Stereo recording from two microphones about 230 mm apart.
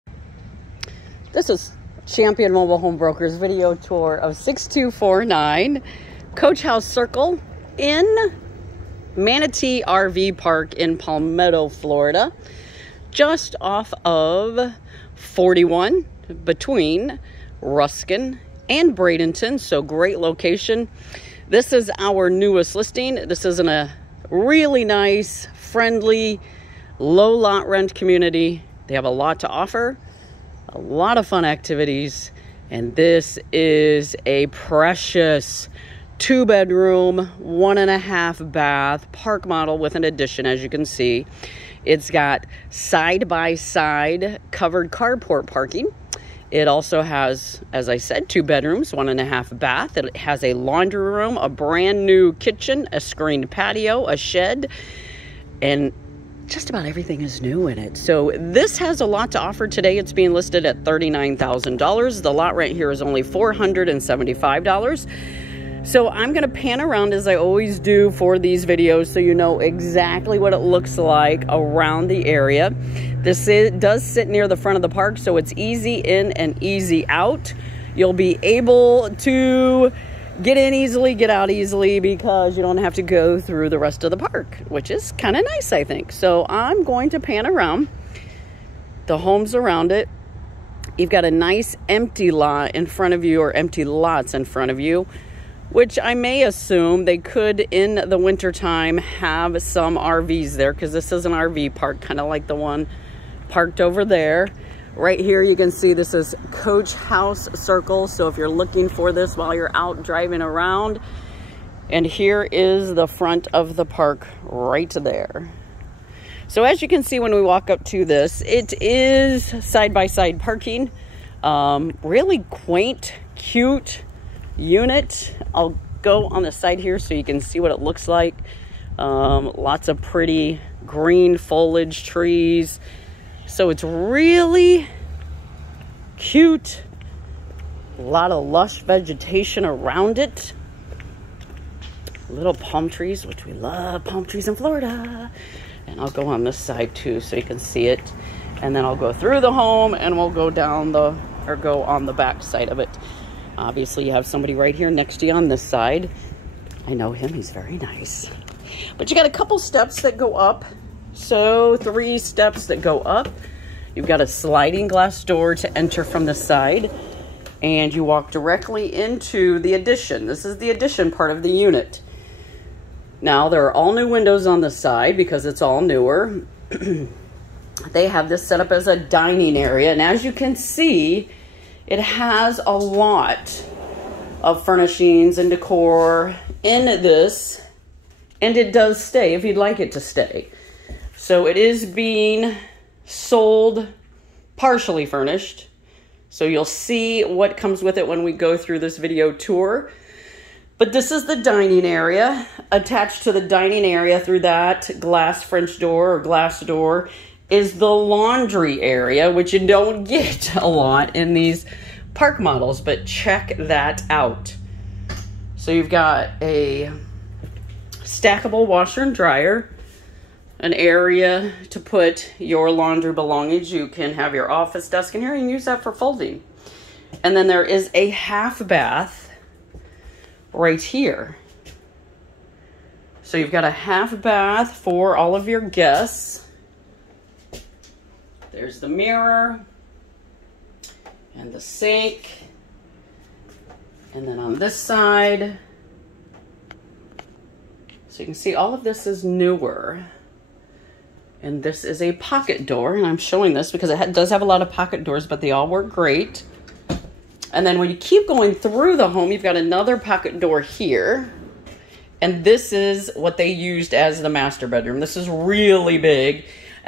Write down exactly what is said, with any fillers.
This is Champion Mobile Home Brokers video tour of six two four nine Coach House Circle in Manatee R V Park in Palmetto, Florida. Just off of forty-one between Ruskin and Bradenton, so great location. This is our newest listing. This is in a really nice, friendly, low lot rent community. They have a lot to offer, a lot of fun activities, and this is a precious two bedroom, one and a half bath park model with an addition. As you can see, it's got side by side covered carport parking. It also has, as I said, two bedrooms, one and a half bath. It has a laundry room, a brand new kitchen, a screened patio, a shed, and just about everything is new in it. So this has a lot to offer today. It's being listed at thirty-nine thousand dollars. The lot rent here is only four hundred seventy-five dollars. So I'm going to pan around as I always do for these videos so you know exactly what it looks like around the area. This is, does sit near the front of the park, so it's easy in and easy out. You'll be able to get in easily, get out easily, because you don't have to go through the rest of the park, which is kind of nice, I think. So I'm going to pan around the homes around it. You've got a nice empty lot in front of you, or empty lots in front of you, which I may assume they could, in the wintertime, have some R Vs there, because this is an R V park, kind of like the one parked over there. Right here, you can see this is Coach House Circle, so if you're looking for this while you're out driving around. And here is the front of the park right there. So as you can see when we walk up to this, it is side-by-side parking. Um, really quaint, cute unit. I'll go on the side here so you can see what it looks like. Um, lots of pretty green foliage trees. So it's really cute. A lot of lush vegetation around it. Little palm trees, which we love palm trees in Florida. And I'll go on this side too so you can see it. And then I'll go through the home and we'll go down the, or go on the back side of it. Obviously, you have somebody right here next to you on this side. I know him, he's very nice. But you got a couple steps that go up. So three steps that go up. You've got a sliding glass door to enter from the side. And you walk directly into the addition. This is the addition part of the unit. Now, there are all new windows on the side because it's all newer. They have this set up as a dining area. And as you can see, it has a lot of furnishings and decor in this, and it does stay if you'd like it to stay. So it is being sold partially furnished. So you'll see what comes with it when we go through this video tour. But this is the dining area. Attached to the dining area through that glass French door or glass door is the laundry area, which you don't get a lot in these park models, but check that out. So you've got a stackable washer and dryer, an area to put your laundry belongings. You can have your office desk in here and use that for folding. And then there is a half bath right here. So you've got a half bath for all of your guests. There's the mirror and the sink. And then on this side, so you can see all of this is newer. And this is a pocket door, and I'm showing this because it does have a lot of pocket doors, but they all work great. And then when you keep going through the home, you've got another pocket door here. And this is what they used as the master bedroom. This is really big.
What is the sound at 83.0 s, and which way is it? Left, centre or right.
Speech, centre.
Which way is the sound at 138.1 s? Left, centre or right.
Centre.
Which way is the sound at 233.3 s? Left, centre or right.
Centre.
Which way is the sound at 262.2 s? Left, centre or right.
Centre.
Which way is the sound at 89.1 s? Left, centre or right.
Centre.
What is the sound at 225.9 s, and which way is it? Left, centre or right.
Speech, centre.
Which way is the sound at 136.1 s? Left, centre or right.
Centre.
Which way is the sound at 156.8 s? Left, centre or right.
Centre.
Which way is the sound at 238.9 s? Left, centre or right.
Left.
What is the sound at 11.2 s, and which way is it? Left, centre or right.
Speech, centre.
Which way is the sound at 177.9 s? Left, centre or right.
Centre.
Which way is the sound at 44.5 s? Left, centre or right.
Centre.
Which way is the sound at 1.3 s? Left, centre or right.
Centre.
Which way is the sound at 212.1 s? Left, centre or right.
Centre.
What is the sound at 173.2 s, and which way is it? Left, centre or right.
Speech, centre.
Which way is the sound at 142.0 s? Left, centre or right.
Centre.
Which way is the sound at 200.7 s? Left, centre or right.
Centre.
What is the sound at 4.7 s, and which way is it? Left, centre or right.
A woman's voice, centre.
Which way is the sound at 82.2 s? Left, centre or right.
Centre.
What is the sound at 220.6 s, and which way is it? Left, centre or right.
Speech, centre.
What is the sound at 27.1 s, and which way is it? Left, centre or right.
Speech, centre.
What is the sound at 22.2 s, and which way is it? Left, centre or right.
Speech, centre.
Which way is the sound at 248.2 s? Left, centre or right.
Centre.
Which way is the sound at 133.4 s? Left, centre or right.
Centre.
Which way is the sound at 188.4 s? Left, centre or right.
Centre.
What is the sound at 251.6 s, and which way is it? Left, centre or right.
Speech, centre.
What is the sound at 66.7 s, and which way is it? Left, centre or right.
Speech, centre.